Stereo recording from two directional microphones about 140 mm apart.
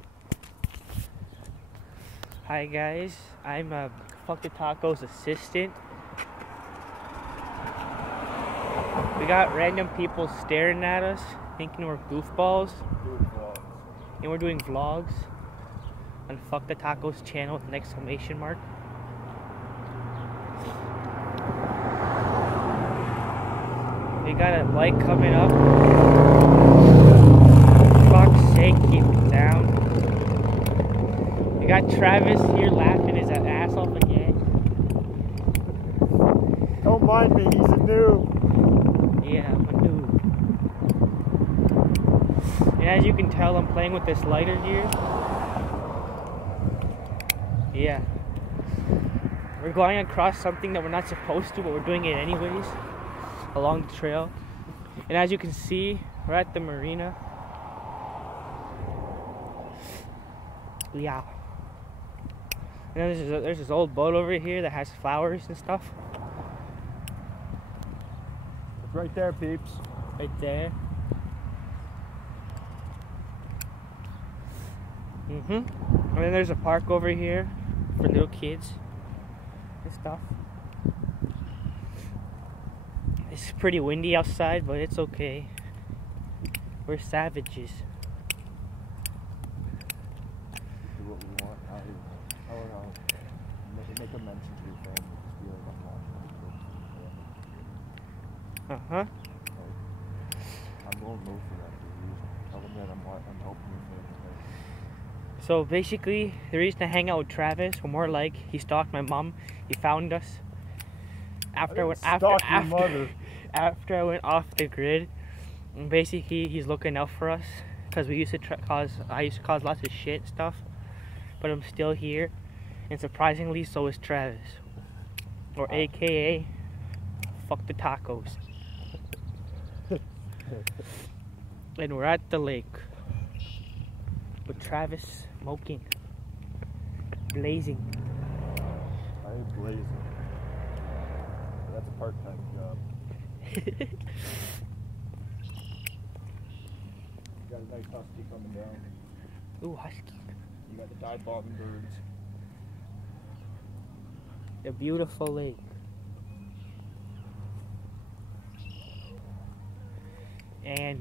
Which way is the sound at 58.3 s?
10° left (ahead or behind).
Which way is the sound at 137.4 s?
20° left (ahead or behind).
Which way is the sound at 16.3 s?
5° right (ahead or behind).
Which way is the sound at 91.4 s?
65° right (ahead or behind).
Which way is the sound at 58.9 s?
30° right (ahead or behind).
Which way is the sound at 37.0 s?
25° left (ahead or behind).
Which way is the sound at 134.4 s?
15° left (ahead or behind).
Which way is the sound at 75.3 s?
10° right (ahead or behind).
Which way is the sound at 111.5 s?
Centre (ahead or behind).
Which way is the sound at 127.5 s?
5° left (ahead or behind).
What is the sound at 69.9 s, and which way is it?
Speech, 30° left (ahead or behind).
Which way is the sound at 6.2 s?
65° right (ahead or behind).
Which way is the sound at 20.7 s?
25° right (ahead or behind).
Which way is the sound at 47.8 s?
5° right (ahead or behind).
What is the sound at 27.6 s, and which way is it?
Vehicle, 10° left (ahead or behind).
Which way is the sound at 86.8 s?
10° right (ahead or behind).